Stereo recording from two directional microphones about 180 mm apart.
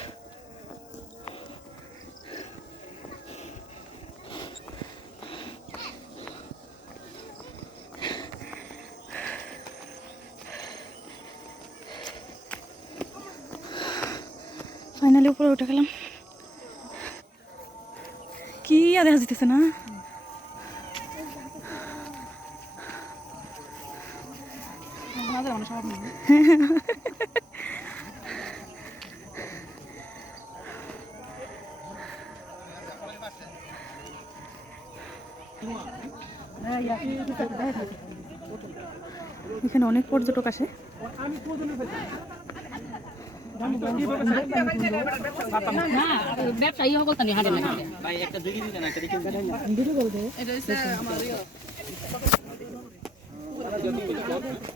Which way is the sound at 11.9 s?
25° left (ahead or behind).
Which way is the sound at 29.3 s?
15° left (ahead or behind).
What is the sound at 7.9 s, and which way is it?
Wheeze, 25° left (ahead or behind).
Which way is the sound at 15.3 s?
Centre (ahead or behind).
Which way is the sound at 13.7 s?
25° left (ahead or behind).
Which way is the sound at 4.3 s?
25° left (ahead or behind).